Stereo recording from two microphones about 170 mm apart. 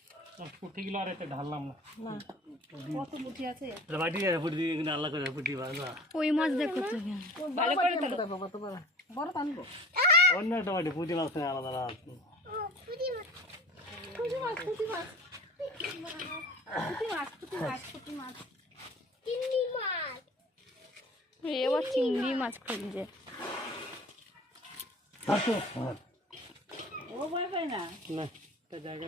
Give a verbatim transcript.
পুটি গুলো আর এতে ঢাললাম না না কত পুটি আছে বাড়ি আর পুটি দিয়ে কিনা আল্লাহ করে পুটি ভালো ওই মাছ দেখো তো ভালো করে তো বাবা তো বড় বড় টানবো অন্য একটা বাড়ি পুটি মাছ না আলাদা আলাদা পুটি মাছ পুটি মাছ পুটি মাছ পুটি মাছ পুটি মাছ পুটি মাছ চিংড়ি মাছ এবার চিংড়ি মাছ খুঁজে আসো ও ভাই ভাই না না তা জায়গা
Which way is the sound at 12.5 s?
65° right (ahead or behind).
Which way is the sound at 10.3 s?
15° left (ahead or behind).